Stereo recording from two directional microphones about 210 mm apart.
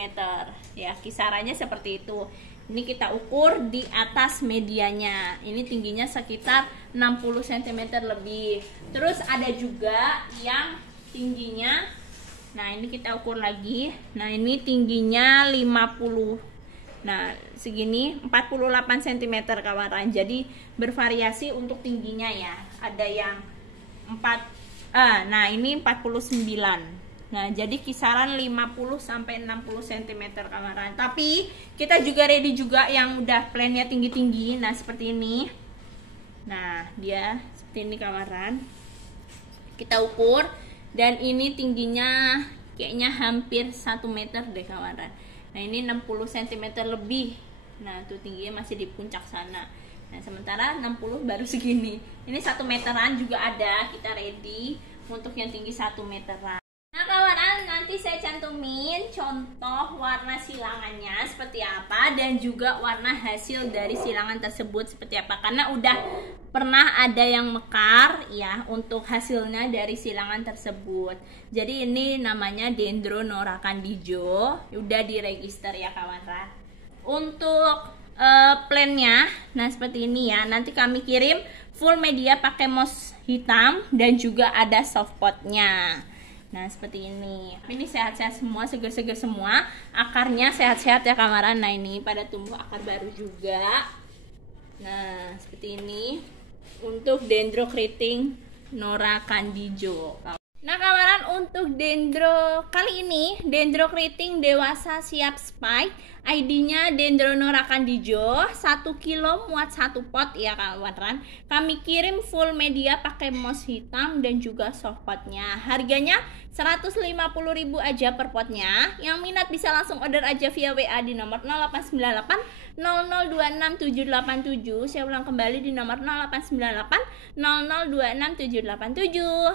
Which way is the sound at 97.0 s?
35° right (ahead or behind).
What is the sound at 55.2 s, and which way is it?
A woman's voice, 45° right (ahead or behind).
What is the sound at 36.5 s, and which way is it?
A woman's voice, 55° right (ahead or behind).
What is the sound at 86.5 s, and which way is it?
A woman's voice, 55° right (ahead or behind).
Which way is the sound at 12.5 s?
50° right (ahead or behind).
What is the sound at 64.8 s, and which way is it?
A woman's voice, 50° right (ahead or behind).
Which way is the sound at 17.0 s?
40° right (ahead or behind).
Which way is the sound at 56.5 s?
45° right (ahead or behind).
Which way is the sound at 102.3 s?
45° right (ahead or behind).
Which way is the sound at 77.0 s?
50° right (ahead or behind).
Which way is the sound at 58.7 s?
45° right (ahead or behind).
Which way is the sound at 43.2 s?
50° right (ahead or behind).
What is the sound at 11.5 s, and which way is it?
A woman's voice, 35° right (ahead or behind).